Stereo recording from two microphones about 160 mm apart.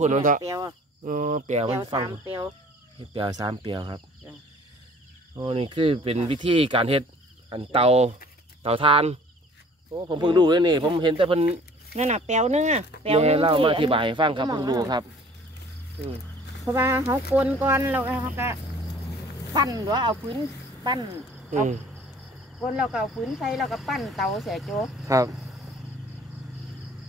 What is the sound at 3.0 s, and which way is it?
Speech, 30° right (ahead or behind).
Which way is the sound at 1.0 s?
55° right (ahead or behind).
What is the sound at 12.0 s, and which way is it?
Speech, 45° right (ahead or behind).